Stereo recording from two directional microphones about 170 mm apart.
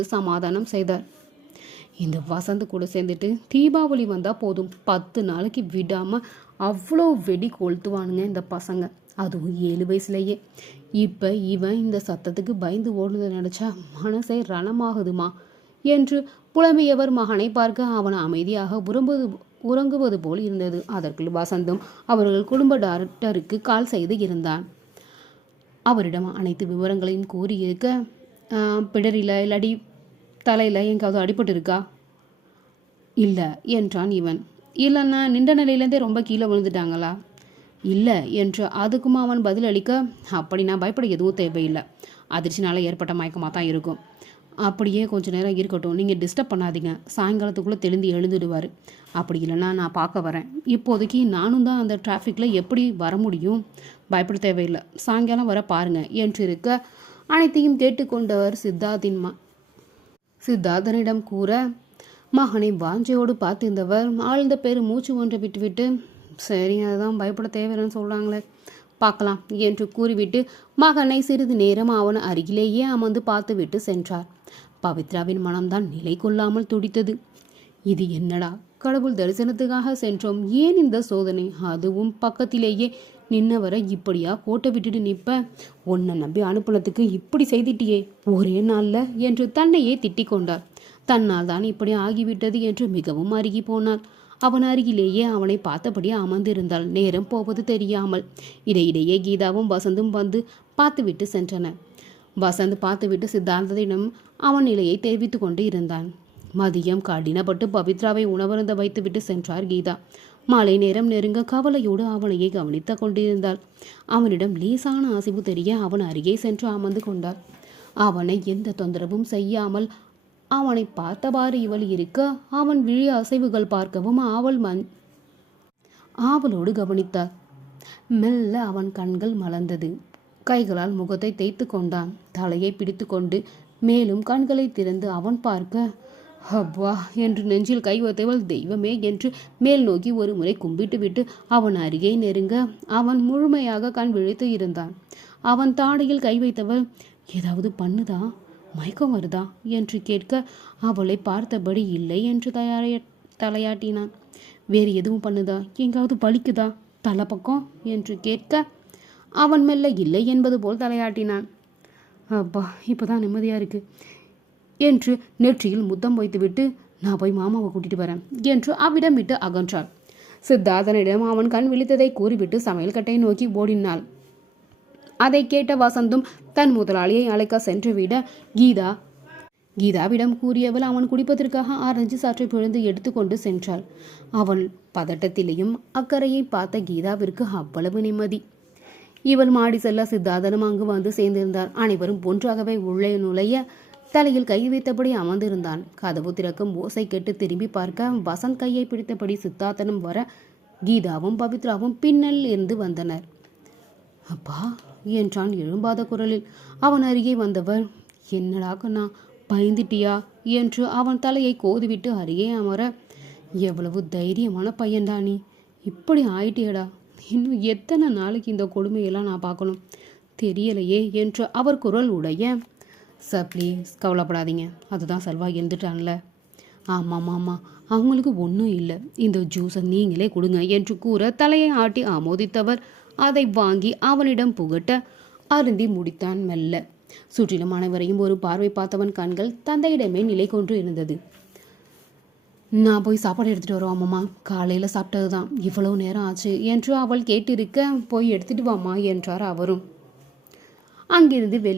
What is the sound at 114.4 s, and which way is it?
A woman's voice, 35° right (ahead or behind).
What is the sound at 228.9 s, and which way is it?
A woman's voice, 35° right (ahead or behind).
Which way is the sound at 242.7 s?
20° right (ahead or behind).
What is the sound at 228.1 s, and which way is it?
A woman's voice, 25° right (ahead or behind).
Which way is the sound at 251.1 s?
15° right (ahead or behind).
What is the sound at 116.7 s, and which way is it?
A woman's voice, 20° right (ahead or behind).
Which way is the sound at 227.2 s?
15° right (ahead or behind).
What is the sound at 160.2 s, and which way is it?
A woman's voice, 25° right (ahead or behind).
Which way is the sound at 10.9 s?
30° right (ahead or behind).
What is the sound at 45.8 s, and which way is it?
A woman's voice, 25° right (ahead or behind).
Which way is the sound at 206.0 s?
20° right (ahead or behind).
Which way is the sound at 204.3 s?
20° right (ahead or behind).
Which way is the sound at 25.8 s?
25° right (ahead or behind).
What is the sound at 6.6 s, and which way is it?
A woman's voice, 15° right (ahead or behind).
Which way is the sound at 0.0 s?
30° right (ahead or behind).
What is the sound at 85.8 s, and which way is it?
A woman's voice, 15° right (ahead or behind).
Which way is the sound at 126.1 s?
20° right (ahead or behind).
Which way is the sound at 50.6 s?
30° right (ahead or behind).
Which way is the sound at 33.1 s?
25° right (ahead or behind).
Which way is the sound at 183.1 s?
20° right (ahead or behind).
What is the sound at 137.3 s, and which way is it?
A woman's voice, 20° right (ahead or behind).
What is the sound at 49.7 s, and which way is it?
A woman's voice, 15° right (ahead or behind).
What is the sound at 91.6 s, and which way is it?
A woman's voice, 25° right (ahead or behind).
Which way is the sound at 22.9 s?
20° right (ahead or behind).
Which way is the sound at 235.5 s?
25° right (ahead or behind).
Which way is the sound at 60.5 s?
25° right (ahead or behind).